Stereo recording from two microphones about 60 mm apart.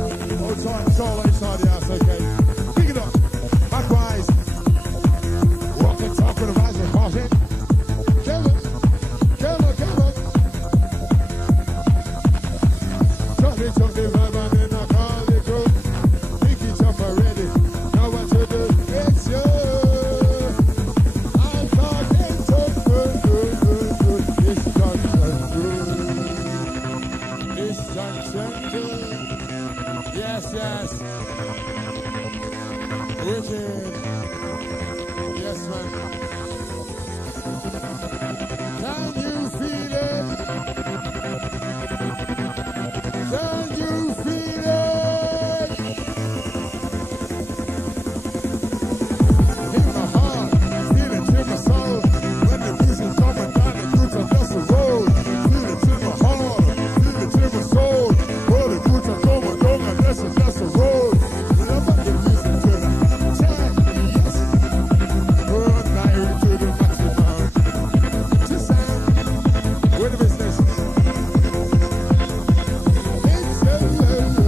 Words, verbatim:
Hold tight, control inside the house, okay? Kick it up. Likewise. Walk and talk with the rise and pass it. Kevin. Kevin, Kevin. Johnny took the vibe and then I call it group. Pick it up already. Know what to do. It's you. I thought it took good, good, good, good. This junction good. This junction good. Yes, yes. Wicked. Yes, man. Can you feel it? Can you feel it? In my heart, feel it in my soul. When the music's coming down, the goods are just a road. Feel it in my heart, feel it in my soul. All the goods are coming down, and this is just a road. Remember the music to the check, yes. Good night to the maximum. Just sound with the business. It's a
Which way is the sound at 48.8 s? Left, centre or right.
Left.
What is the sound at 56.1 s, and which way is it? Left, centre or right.
Music, left.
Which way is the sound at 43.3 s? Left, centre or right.
Left.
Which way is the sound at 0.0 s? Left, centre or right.
Left.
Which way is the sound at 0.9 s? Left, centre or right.
Left.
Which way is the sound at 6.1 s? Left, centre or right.
Left.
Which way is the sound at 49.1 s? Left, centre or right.
Left.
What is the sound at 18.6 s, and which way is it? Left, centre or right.
Music, left.